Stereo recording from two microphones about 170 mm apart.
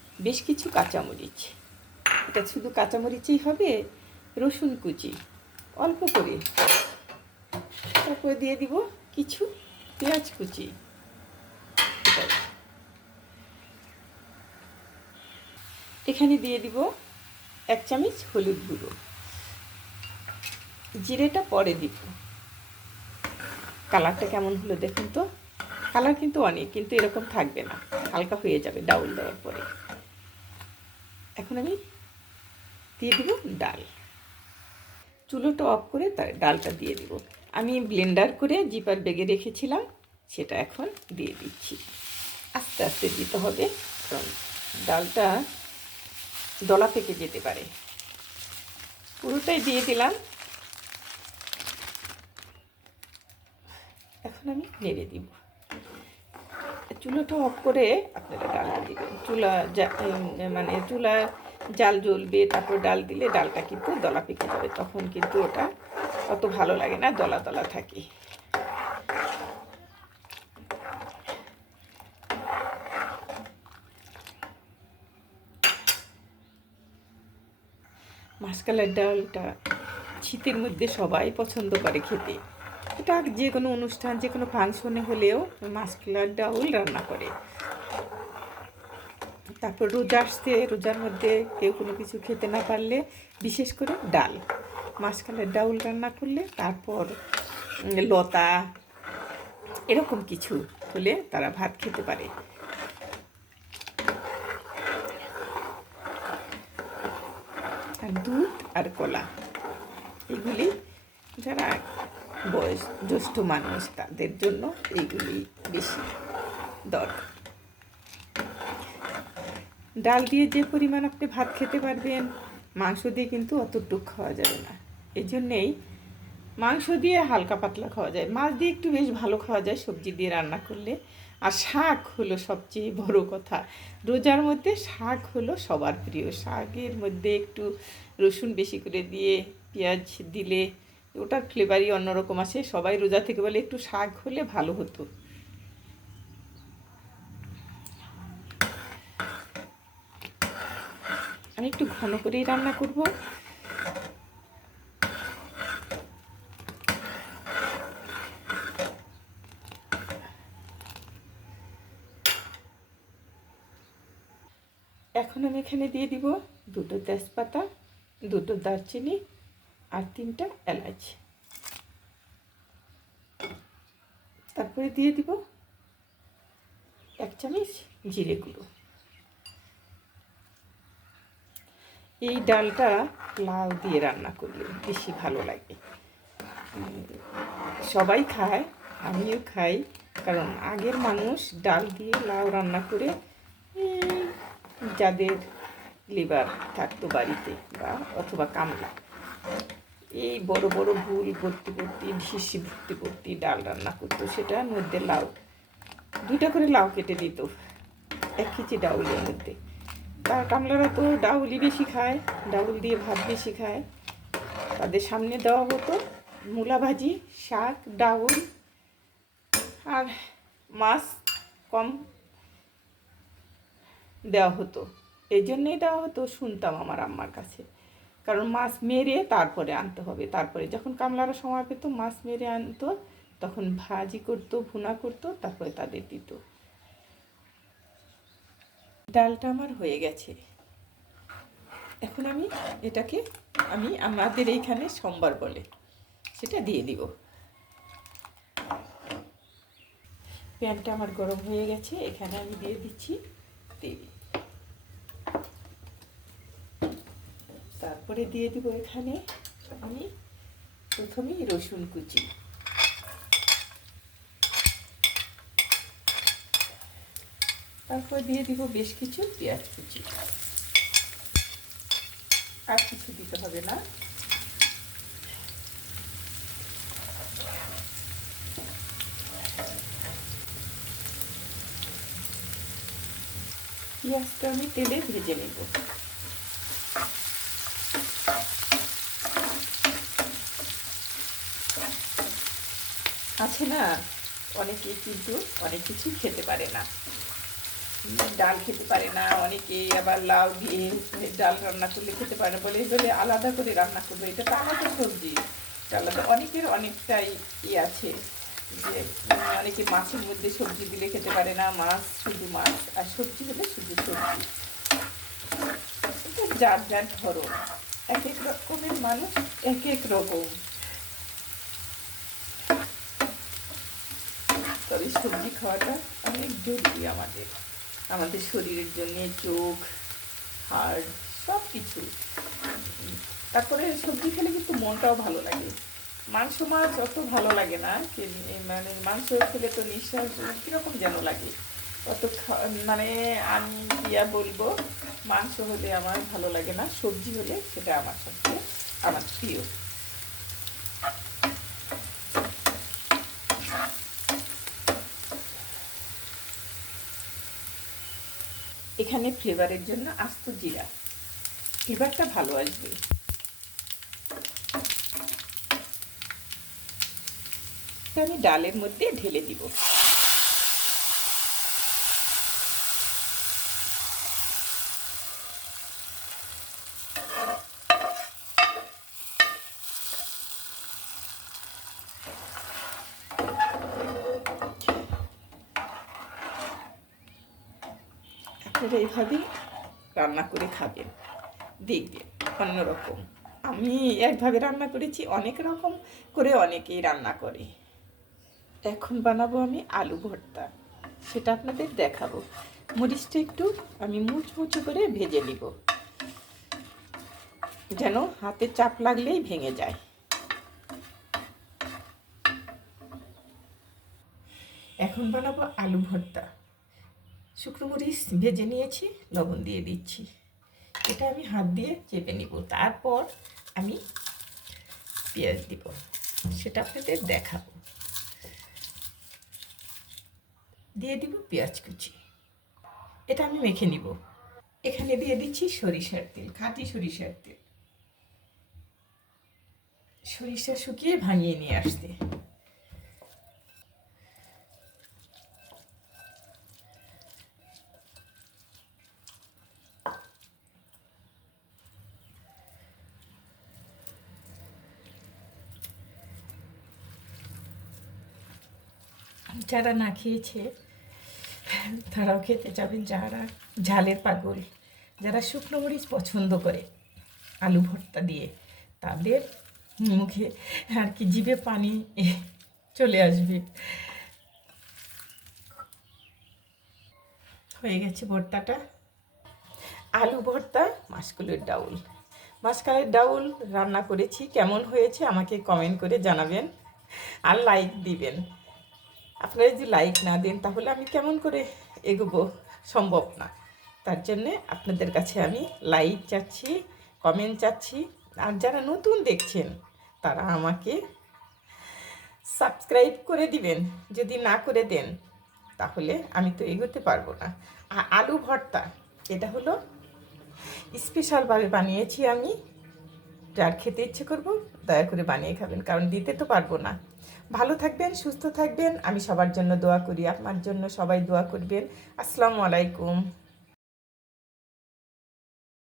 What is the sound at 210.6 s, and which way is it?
A woman's voice, 10° right (ahead or behind).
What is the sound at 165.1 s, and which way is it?
Speech, 10° right (ahead or behind).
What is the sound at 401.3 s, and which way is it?
Speech, centre (ahead or behind).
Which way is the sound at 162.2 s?
40° right (ahead or behind).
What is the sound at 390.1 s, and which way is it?
A woman's voice, 55° right (ahead or behind).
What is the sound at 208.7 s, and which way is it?
A woman's voice, 10° right (ahead or behind).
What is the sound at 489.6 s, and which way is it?
A woman's voice, 35° right (ahead or behind).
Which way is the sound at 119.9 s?
15° right (ahead or behind).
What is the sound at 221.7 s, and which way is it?
A woman's voice, 10° right (ahead or behind).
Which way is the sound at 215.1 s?
10° right (ahead or behind).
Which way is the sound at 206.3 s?
10° right (ahead or behind).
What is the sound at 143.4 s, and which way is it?
Speech, 5° right (ahead or behind).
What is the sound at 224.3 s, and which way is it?
A woman's voice, 10° right (ahead or behind).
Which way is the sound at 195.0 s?
10° right (ahead or behind).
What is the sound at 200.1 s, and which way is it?
A woman's voice, 10° right (ahead or behind).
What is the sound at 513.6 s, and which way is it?
A woman's voice, 10° right (ahead or behind).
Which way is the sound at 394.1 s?
45° right (ahead or behind).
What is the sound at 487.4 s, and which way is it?
A woman's voice, 35° right (ahead or behind).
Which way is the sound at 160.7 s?
5° left (ahead or behind).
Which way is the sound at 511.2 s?
15° right (ahead or behind).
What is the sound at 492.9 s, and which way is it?
A woman's voice, 35° right (ahead or behind).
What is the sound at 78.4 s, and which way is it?
Speech, 10° right (ahead or behind).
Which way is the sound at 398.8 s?
5° right (ahead or behind).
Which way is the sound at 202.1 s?
10° right (ahead or behind).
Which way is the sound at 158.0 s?
10° left (ahead or behind).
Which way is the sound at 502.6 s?
35° right (ahead or behind).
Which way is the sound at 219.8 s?
10° right (ahead or behind).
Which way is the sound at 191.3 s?
15° right (ahead or behind).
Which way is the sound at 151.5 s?
5° right (ahead or behind).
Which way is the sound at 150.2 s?
Centre (ahead or behind).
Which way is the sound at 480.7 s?
35° right (ahead or behind).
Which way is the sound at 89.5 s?
10° right (ahead or behind).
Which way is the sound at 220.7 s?
20° right (ahead or behind).